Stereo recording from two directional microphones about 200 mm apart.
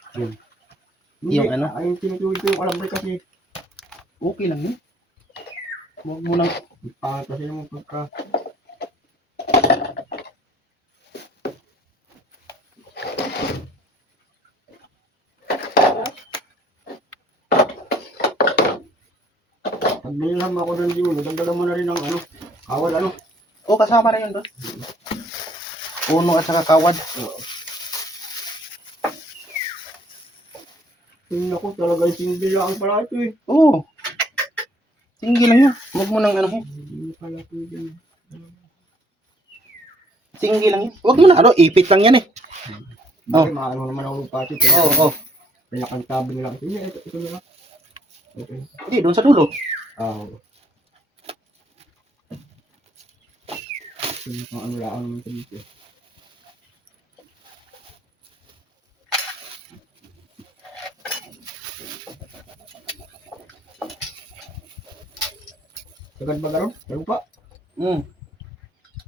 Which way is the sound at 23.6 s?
15° left (ahead or behind).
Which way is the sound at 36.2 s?
Centre (ahead or behind).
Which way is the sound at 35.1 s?
20° left (ahead or behind).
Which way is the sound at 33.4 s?
15° left (ahead or behind).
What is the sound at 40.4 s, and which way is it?
Speech, 15° right (ahead or behind).